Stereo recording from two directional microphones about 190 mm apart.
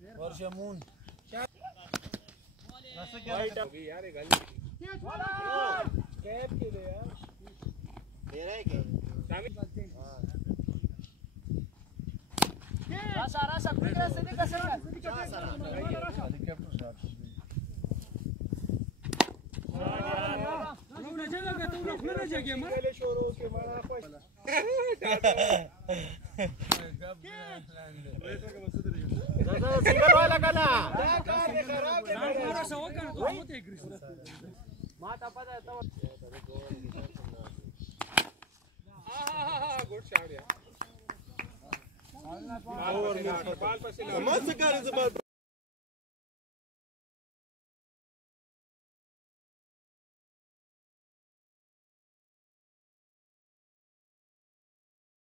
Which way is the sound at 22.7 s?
50° right (ahead or behind).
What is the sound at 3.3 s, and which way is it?
Speech, 25° right (ahead or behind).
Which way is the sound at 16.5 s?
20° right (ahead or behind).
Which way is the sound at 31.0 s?
55° right (ahead or behind).